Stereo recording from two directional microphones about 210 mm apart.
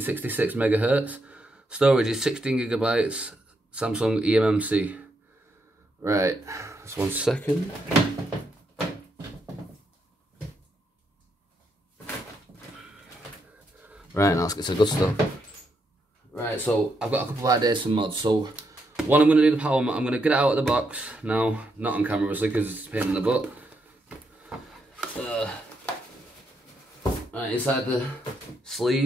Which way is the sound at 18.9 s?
5° right (ahead or behind).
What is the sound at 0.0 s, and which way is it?
Speech, 10° right (ahead or behind).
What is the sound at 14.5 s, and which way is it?
Speech, 20° left (ahead or behind).